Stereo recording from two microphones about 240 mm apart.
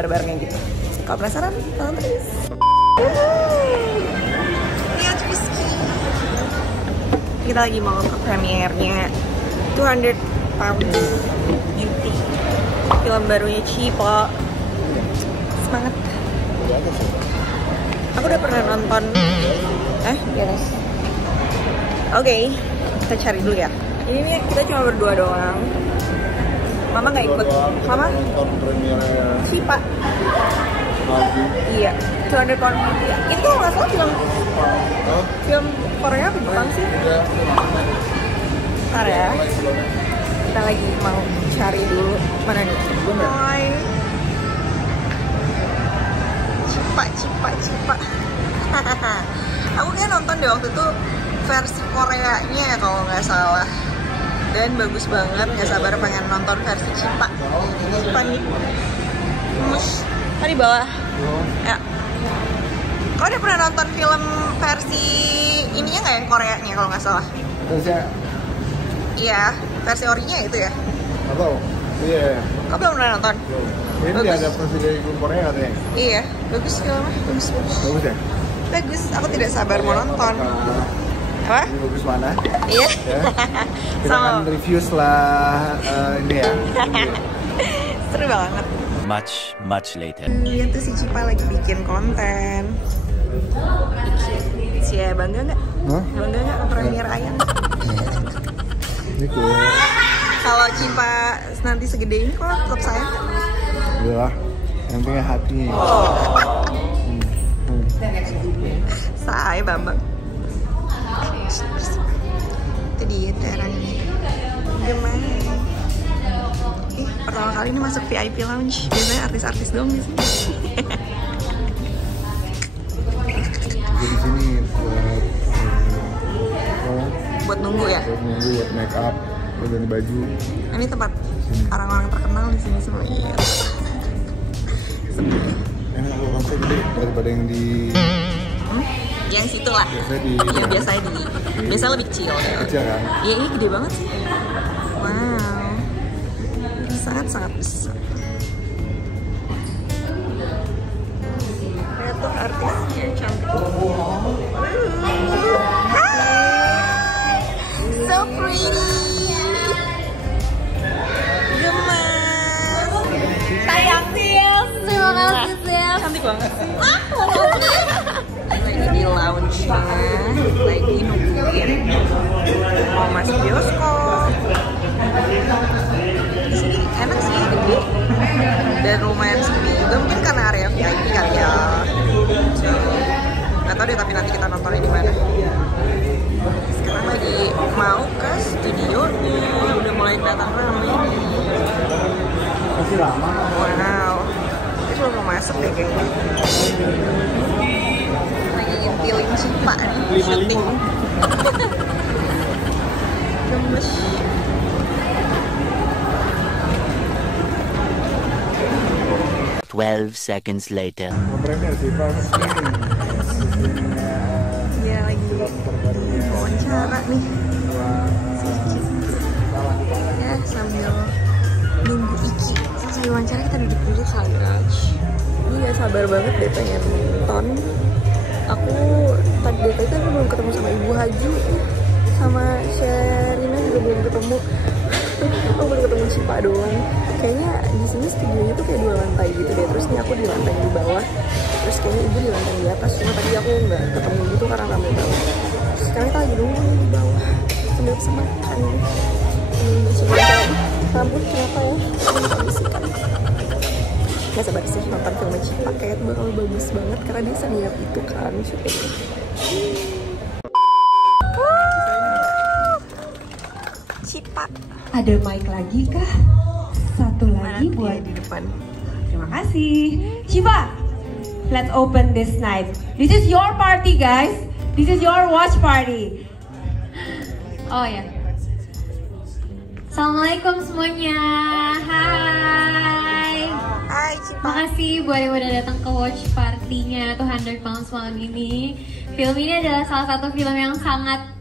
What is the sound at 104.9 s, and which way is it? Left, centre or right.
A woman's voice, centre.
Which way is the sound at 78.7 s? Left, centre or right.
Centre.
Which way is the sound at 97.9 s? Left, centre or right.
Centre.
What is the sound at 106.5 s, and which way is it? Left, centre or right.
Fowl, centre.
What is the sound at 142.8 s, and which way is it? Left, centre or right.
Speech, left.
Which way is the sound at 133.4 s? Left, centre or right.
Centre.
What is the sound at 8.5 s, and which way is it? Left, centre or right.
Speech, centre.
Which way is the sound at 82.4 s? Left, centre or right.
Centre.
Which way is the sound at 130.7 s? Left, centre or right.
Centre.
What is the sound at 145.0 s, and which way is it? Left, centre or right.
Speech, centre.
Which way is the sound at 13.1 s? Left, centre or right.
Centre.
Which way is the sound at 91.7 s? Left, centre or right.
Centre.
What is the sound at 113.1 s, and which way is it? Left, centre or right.
Music, centre.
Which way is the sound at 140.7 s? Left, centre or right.
Left.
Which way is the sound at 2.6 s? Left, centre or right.
Centre.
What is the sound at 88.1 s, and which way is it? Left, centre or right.
Music, centre.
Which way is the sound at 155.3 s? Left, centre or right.
Centre.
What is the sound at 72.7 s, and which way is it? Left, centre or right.
Speech, centre.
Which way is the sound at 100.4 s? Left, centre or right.
Centre.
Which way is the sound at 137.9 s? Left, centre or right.
Centre.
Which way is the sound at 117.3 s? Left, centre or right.
Centre.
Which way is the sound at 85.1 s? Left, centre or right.
Centre.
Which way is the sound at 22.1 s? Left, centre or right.
Centre.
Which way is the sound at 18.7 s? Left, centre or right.
Centre.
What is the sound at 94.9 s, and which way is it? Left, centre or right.
A woman's voice, centre.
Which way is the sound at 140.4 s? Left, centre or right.
Centre.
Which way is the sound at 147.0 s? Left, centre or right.
Centre.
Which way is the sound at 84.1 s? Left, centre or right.
Centre.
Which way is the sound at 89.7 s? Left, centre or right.
Centre.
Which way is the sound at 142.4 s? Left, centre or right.
Centre.